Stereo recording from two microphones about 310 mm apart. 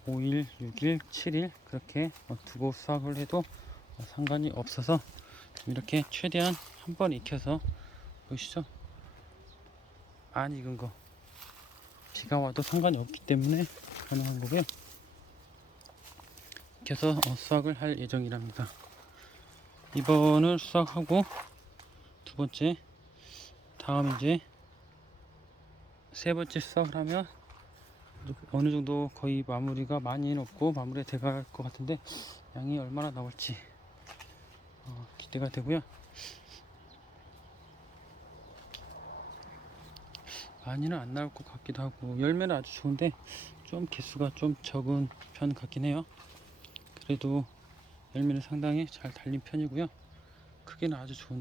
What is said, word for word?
오 일, 육 일, 칠 일 그렇게 두고 수확을 해도 상관이 없어서 이렇게 최대한 한번 익혀서, 보시죠? 안 익은 거 비가 와도 상관이 없기 때문에 가능한 거고요. 익혀서 수확을 할 예정이랍니다. 이번을 수확하고 두 번째, 다음 이제 세 번째 수확을 하면 어느 정도 거의 마무리가 많이는 없고 마무리가 돼갈 것 같은데 양이 얼마나 나올지 어, 기대가 되고요. 많이는 안 나올 것 같기도 하고, 열매는 아주 좋은데 좀 개수가 좀 적은 편 같긴 해요. 그래도 열매는 상당히 잘 달린 편이고요. 크기는 아주 좋은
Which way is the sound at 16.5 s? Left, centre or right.
Centre.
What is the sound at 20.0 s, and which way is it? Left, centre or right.
Speech, centre.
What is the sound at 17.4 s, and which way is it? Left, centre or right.
Speech, centre.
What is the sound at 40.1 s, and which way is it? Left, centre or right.
Speech, centre.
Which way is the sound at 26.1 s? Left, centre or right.
Centre.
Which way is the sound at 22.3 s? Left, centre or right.
Centre.